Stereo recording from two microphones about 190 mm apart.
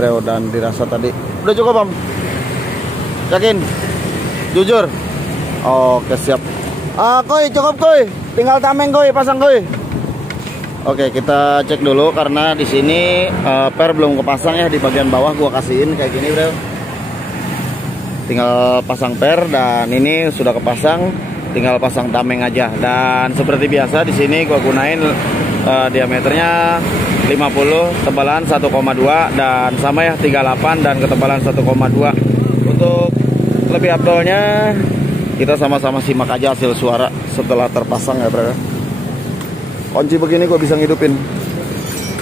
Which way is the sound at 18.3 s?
10° left (ahead or behind).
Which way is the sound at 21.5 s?
5° left (ahead or behind).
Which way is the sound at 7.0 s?
15° right (ahead or behind).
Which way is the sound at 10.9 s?
Centre (ahead or behind).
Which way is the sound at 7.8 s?
5° right (ahead or behind).